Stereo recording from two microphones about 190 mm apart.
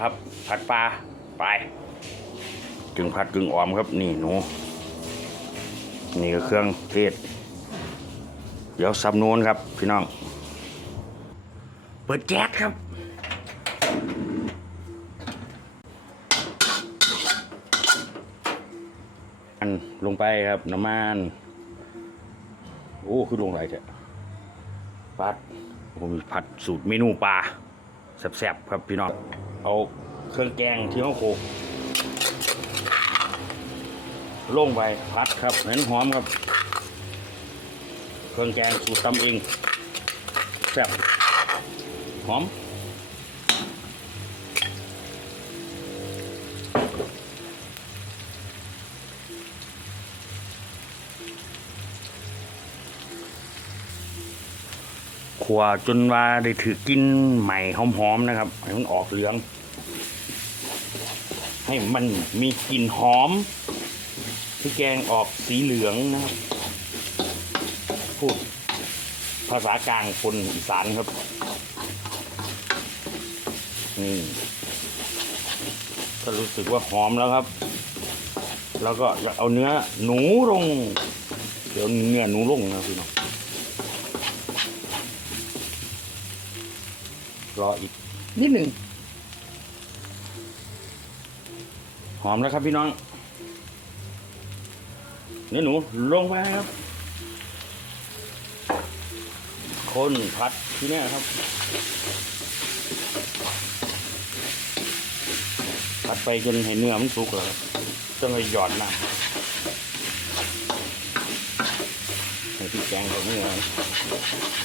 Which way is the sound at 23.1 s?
25° right (ahead or behind).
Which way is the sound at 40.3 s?
25° left (ahead or behind).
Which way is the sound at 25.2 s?
25° right (ahead or behind).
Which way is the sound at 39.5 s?
20° left (ahead or behind).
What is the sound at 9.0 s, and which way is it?
Speech, centre (ahead or behind).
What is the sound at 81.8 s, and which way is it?
Sizzle, 35° right (ahead or behind).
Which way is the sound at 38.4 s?
25° right (ahead or behind).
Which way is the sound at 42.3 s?
30° right (ahead or behind).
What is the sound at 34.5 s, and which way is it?
Speech, 25° right (ahead or behind).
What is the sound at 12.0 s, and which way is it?
Speech, 5° right (ahead or behind).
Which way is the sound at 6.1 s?
10° left (ahead or behind).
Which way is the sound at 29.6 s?
25° right (ahead or behind).